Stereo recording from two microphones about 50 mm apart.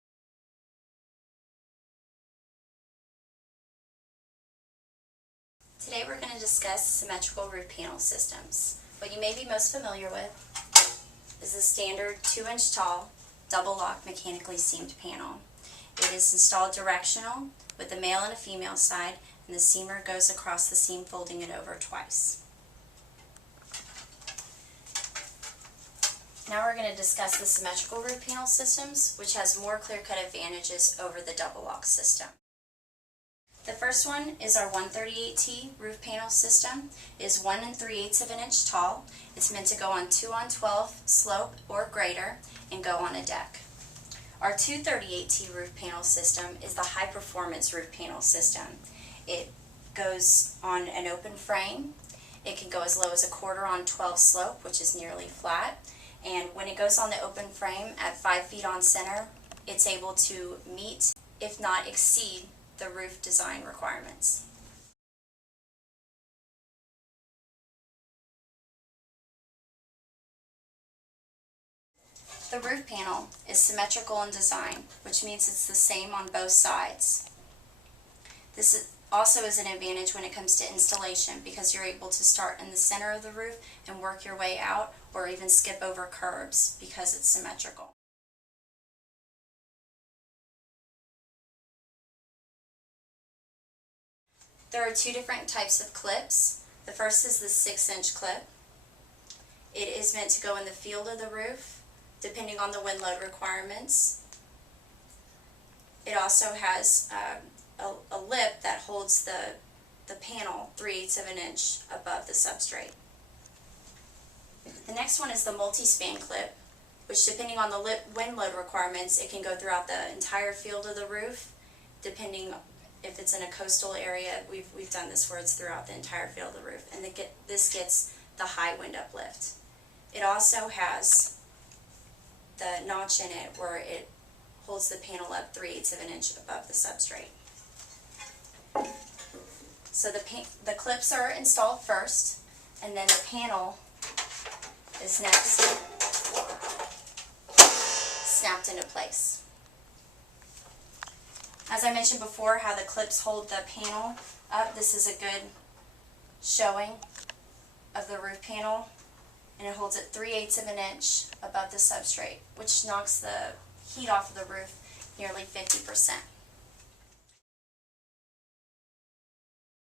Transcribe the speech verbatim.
Today we're going to discuss symmetrical roof panel systems. What you may be most familiar with is the standard two inch tall, double lock mechanically seamed panel. It is installed directional with a male and a female side, and the seamer goes across the seam, folding it over twice. Now we're going to discuss the symmetrical roof panel systems, which has more clear-cut advantages over the double lock system. The first one is our one thirty-eight T roof panel system. It is one and three eighths of an inch tall. It's meant to go on two on twelve slope or greater and go on a deck. Our two thirty-eight T roof panel system is the high performance roof panel system. It goes on an open frame. It can go as low as a quarter on twelve slope, which is nearly flat. And when it goes on the open frame at five feet on center, it's able to meet, if not exceed, the roof design requirements. The roof panel is symmetrical in design, which means it's the same on both sides. This is also is an advantage when it comes to installation, because you're able to start in the center of the roof and work your way out, or even skip over curbs because it's symmetrical. There are two different types of clips. The first is the six inch clip. It is meant to go in the field of the roof, depending on the wind load requirements. It also has uh, a, a lip that holds the, the panel three eighths of an inch above the substrate. The next one is the multi-span clip, which depending on the lip wind load requirements, it can go throughout the entire field of the roof. Depending if it's in a coastal area, we've, we've done this where it's throughout the entire field of the roof, and the get, this gets the high wind uplift. It also has the notch in it where it holds the panel up three eighths of an inch above the substrate. So the, the clips are installed first, and then the panel is next snapped into place. As I mentioned before, how the clips hold the panel up, this is a good showing of the roof panel, and it holds it three eighths of an inch above the substrate, which knocks the heat off of the roof nearly fifty percent.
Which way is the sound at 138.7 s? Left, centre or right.
Centre.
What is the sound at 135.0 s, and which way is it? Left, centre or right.
Speech, centre.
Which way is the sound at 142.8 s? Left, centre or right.
Centre.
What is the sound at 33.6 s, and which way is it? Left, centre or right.
A woman's voice, centre.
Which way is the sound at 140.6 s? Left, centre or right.
Centre.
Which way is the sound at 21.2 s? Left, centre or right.
Centre.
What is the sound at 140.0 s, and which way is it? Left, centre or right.
Speech, centre.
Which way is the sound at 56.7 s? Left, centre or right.
Centre.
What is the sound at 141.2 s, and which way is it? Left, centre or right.
Speech, centre.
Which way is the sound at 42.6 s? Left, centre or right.
Centre.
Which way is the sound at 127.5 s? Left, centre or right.
Centre.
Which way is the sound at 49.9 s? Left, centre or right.
Centre.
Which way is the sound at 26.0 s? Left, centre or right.
Centre.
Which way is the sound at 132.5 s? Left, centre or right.
Centre.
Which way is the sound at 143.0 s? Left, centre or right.
Centre.